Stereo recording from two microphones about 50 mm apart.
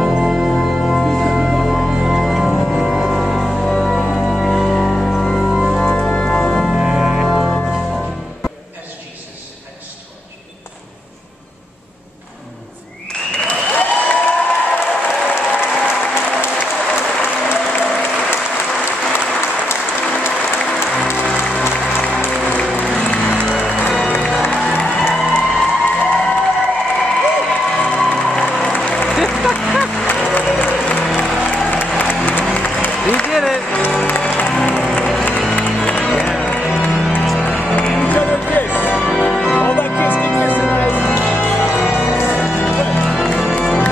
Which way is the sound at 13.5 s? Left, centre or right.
Left.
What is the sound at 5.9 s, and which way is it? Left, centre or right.
Organ, centre.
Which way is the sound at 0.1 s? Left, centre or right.
Centre.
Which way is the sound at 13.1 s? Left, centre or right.
Centre.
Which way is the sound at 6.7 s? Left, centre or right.
Centre.